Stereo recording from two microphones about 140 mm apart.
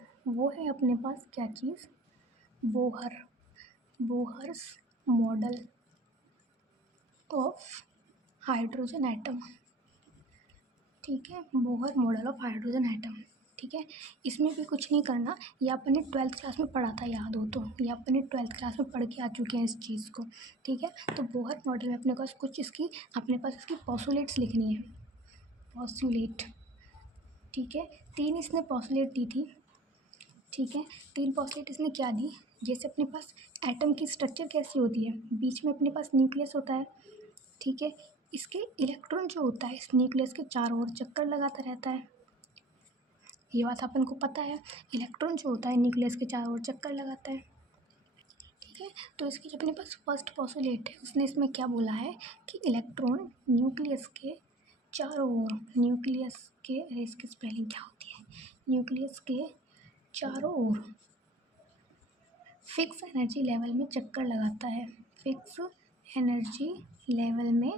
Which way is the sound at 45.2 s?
30° right (ahead or behind).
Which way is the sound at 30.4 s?
50° right (ahead or behind).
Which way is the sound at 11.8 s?
45° right (ahead or behind).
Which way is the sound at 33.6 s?
35° right (ahead or behind).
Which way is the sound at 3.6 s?
50° right (ahead or behind).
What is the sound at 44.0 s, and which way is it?
A woman's voice, 45° right (ahead or behind).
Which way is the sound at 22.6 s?
45° right (ahead or behind).